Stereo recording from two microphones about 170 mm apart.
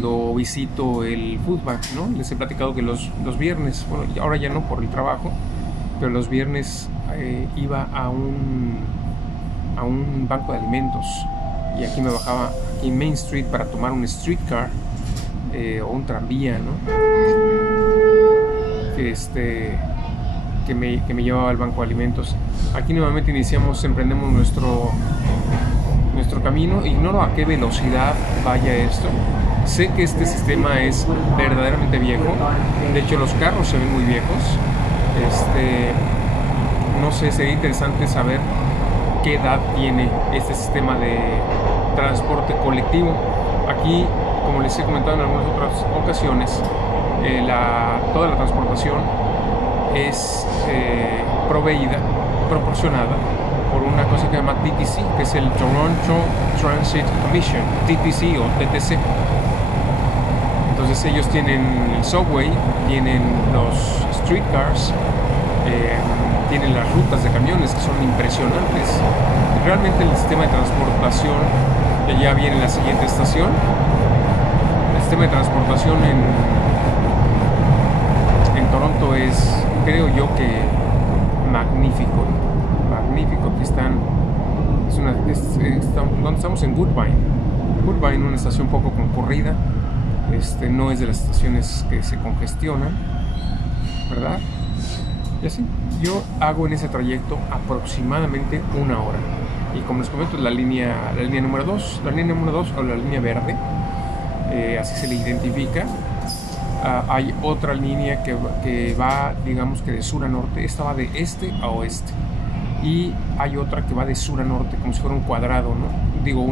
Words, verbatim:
Cuando visito el food bar, ¿no? Les he platicado que los, los viernes, bueno, ahora ya no por el trabajo, pero los viernes eh, iba a un, a un banco de alimentos y aquí me bajaba aquí en Main Street para tomar un streetcar eh, o un tranvía, ¿no? Que, este, que, me, que me llevaba al banco de alimentos. Aquí nuevamente iniciamos, emprendemos nuestro, nuestro camino. Ignoro a qué velocidad vaya esto. Sé que este sistema es verdaderamente viejo, de hecho los carros se ven muy viejos. Este, no sé, sería interesante saber qué edad tiene este sistema de transporte colectivo. Aquí, como les he comentado en algunas otras ocasiones, eh, la, toda la transportación es eh, proveída, proporcionada por una cosa que se llama T T C, que es el Toronto Transit Commission, T T C o T T C. Entonces ellos tienen el subway, tienen los streetcars, eh, tienen las rutas de camiones que son impresionantes. Realmente el sistema de transportación, que ya viene en la siguiente estación, el sistema de transportación en, en Toronto es, creo yo que magnífico, magnífico. Aquí están, es una, es, es, donde estamos en Woodbine, Woodbine, una estación poco concurrida. Este, no es de las estaciones que se congestionan, ¿verdad? Y así, yo hago en ese trayecto aproximadamente una hora. Y como les comento, la línea, la línea número dos, la línea número dos o la línea verde, eh, así se le identifica. Uh, hay otra línea que, que va, digamos que de sur a norte. Esta va de este a oeste. Y hay otra que va de sur a norte, como si fuera un cuadrado, ¿no? Digo,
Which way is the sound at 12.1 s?
5° right (ahead or behind).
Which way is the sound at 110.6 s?
5° right (ahead or behind).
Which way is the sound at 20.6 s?
5° right (ahead or behind).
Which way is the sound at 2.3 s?
5° right (ahead or behind).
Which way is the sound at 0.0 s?
5° right (ahead or behind).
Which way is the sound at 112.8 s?
5° right (ahead or behind).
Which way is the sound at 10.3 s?
Centre (ahead or behind).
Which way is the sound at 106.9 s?
5° right (ahead or behind).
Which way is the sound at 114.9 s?
5° right (ahead or behind).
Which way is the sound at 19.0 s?
5° right (ahead or behind).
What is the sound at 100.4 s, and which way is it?
Speech, 5° right (ahead or behind).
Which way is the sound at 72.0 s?
5° right (ahead or behind).